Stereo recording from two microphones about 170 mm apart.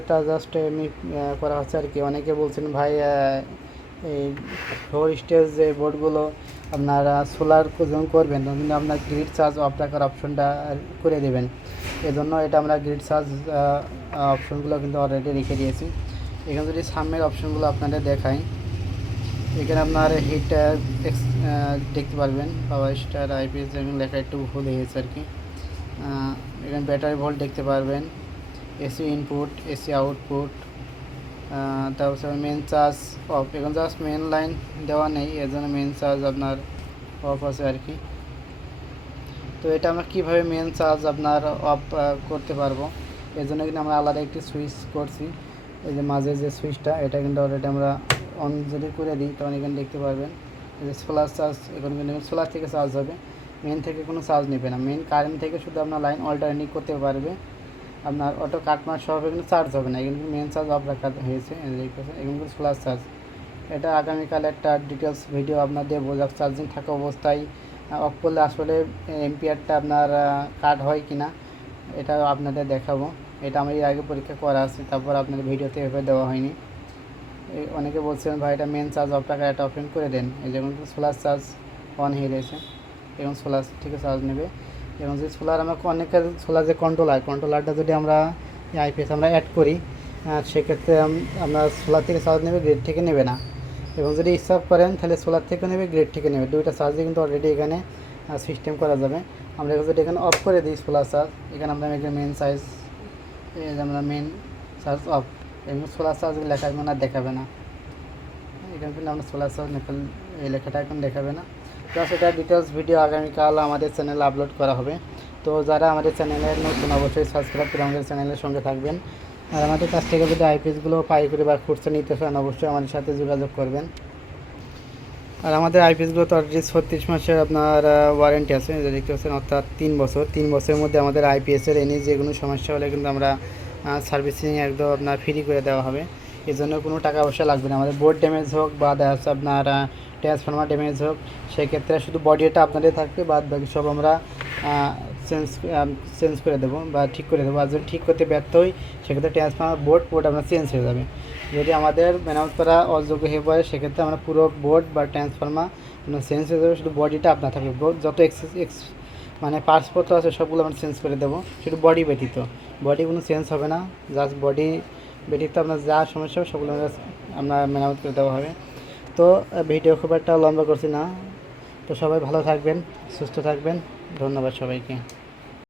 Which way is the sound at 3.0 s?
Centre (ahead or behind).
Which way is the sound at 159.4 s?
5° right (ahead or behind).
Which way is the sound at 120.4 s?
5° right (ahead or behind).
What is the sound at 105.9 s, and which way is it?
Speech, 5° right (ahead or behind).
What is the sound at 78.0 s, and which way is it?
Speech, 5° right (ahead or behind).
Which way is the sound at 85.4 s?
5° right (ahead or behind).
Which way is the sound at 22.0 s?
Centre (ahead or behind).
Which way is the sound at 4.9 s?
10° right (ahead or behind).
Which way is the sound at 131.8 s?
20° right (ahead or behind).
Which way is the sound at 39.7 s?
5° right (ahead or behind).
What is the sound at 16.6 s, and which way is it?
Speech, 5° right (ahead or behind).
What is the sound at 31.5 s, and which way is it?
Speech, centre (ahead or behind).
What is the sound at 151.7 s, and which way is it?
Speech, 5° right (ahead or behind).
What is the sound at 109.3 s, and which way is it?
A woman's voice, 20° right (ahead or behind).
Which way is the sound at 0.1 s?
5° right (ahead or behind).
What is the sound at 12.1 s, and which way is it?
Speech, 5° right (ahead or behind).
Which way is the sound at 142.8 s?
15° right (ahead or behind).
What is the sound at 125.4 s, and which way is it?
Speech, 10° right (ahead or behind).